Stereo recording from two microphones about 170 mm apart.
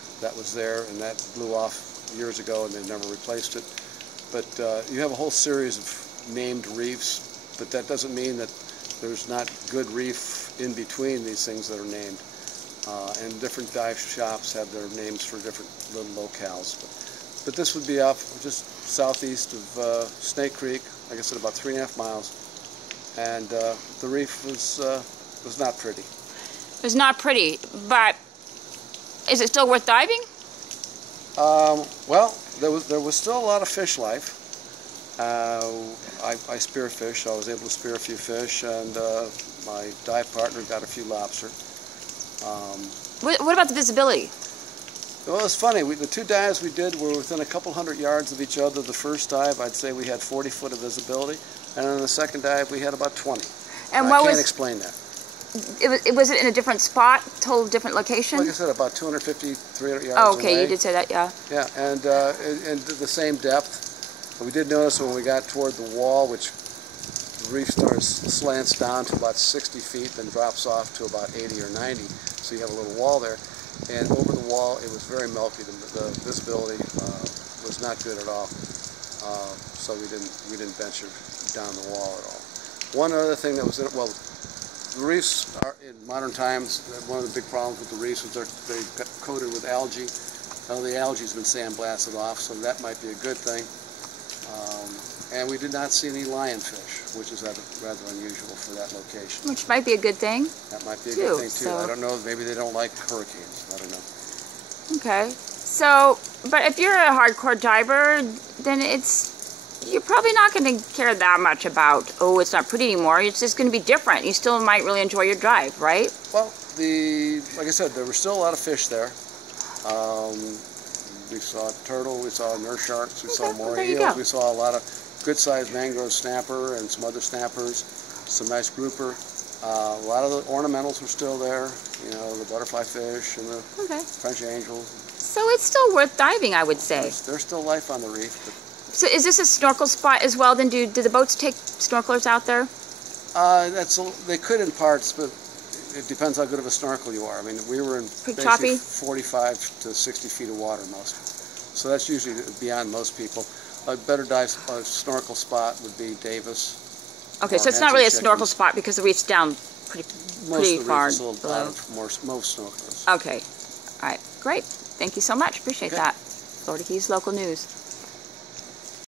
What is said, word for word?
that was there, and that blew off years ago, and they've never replaced it. But uh, you have a whole series of named reefs, but that doesn't mean that there's not good reef in between these things that are named. Uh, and different dive shops have their names for different little locales. But, but this would be off just southeast of uh, Snake Creek, like I said, about three and a half miles. And uh, the reef was, uh, was not pretty. It was not pretty, but is it still worth diving? Um, well, there was, there was still a lot of fish life. Uh, I, I spearfish, so I was able to spear a few fish, and uh, my dive partner got a few lobster. Um, what, what about the visibility? Well, it's funny. We, the two dives we did were within a couple hundred yards of each other. The first dive, I'd say we had forty foot of visibility, and on the second dive, we had about twenty. And, and what I can't was, explain that. It was, it, was it in a different spot, total different location? Like I said, about two hundred fifty, three hundred yards away. Oh, okay, away. You did say that, yeah. Yeah, and, uh, and, and the same depth. We did notice when we got toward the wall, which the reef starts slants down to about sixty feet, then drops off to about eighty or ninety. So you have a little wall there, and over the wall it was very milky. The, the visibility uh, was not good at all, uh, so we didn't we didn't venture down the wall at all. One other thing that was in it, well, the reefs are in modern times. One of the big problems with the reefs is they're they coated with algae. Well, the algae's been sandblasted off, so that might be a good thing. Um, and we did not see any lionfish, which is rather, rather unusual for that location. Which might be a good thing. That might be a too, good thing too. So. I don't know. Maybe they don't like hurricanes. I don't know. Okay. So, but if you're a hardcore diver, then it's you're probably not going to care that much about, oh, it's not pretty anymore. It's just going to be different. You still might really enjoy your dive, right? Well, the like I said, there were still a lot of fish there. Um, We saw turtle, we saw nurse sharks, we okay, saw more well, eels, we saw a lot of good-sized mangrove snapper and some other snappers, some nice grouper. Uh, a lot of the ornamentals were still there, you know, the butterfly fish and the okay. French angels. So it's still worth diving, I would say. There's, there's still life on the reef. But so is this a snorkel spot as well? Then do, do the boats take snorkelers out there? Uh, that's a, they could in parts, but it depends how good of a snorkel you are. I mean, we were in Pretty basically choppy. forty-five to sixty feet of water most. So that's usually beyond most people. A better dive a snorkel spot would be Davis. Okay, so it's not really a snorkel spot because the reef's down pretty, pretty far below. Most of the reef is a little out of more, most snorkelers. Okay. All right. Great. Thank you so much. Appreciate okay. that. Florida Keys Local News.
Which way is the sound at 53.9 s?
5° left (ahead or behind).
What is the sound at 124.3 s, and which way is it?
Speech, 15° right (ahead or behind).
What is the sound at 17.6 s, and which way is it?
Speech, centre (ahead or behind).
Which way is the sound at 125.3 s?
5° right (ahead or behind).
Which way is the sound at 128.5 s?
5° right (ahead or behind).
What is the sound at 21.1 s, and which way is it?
Speech, 5° right (ahead or behind).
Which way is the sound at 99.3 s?
Centre (ahead or behind).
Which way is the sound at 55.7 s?
5° left (ahead or behind).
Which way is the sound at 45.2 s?
5° right (ahead or behind).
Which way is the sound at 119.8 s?
15° right (ahead or behind).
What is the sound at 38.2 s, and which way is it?
Speech, 15° right (ahead or behind).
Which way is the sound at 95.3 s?
5° right (ahead or behind).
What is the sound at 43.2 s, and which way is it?
Speech, 5° right (ahead or behind).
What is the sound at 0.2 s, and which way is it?
Speech, 5° right (ahead or behind).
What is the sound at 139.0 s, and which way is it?
Speech, 5° left (ahead or behind).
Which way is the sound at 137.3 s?
5° right (ahead or behind).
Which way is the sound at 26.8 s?
Centre (ahead or behind).